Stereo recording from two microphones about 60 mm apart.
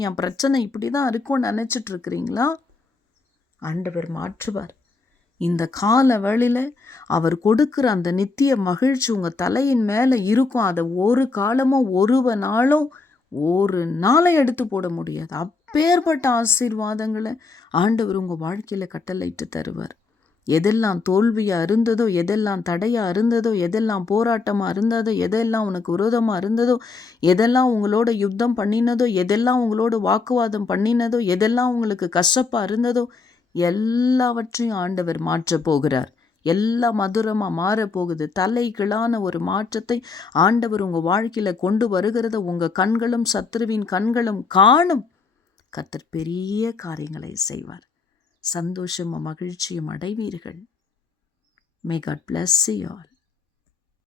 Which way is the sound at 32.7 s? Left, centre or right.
Left.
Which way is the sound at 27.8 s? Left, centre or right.
Left.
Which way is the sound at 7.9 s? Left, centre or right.
Left.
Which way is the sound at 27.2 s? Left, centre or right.
Left.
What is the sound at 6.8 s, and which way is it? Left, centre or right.
Speech, left.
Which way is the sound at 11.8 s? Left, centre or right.
Left.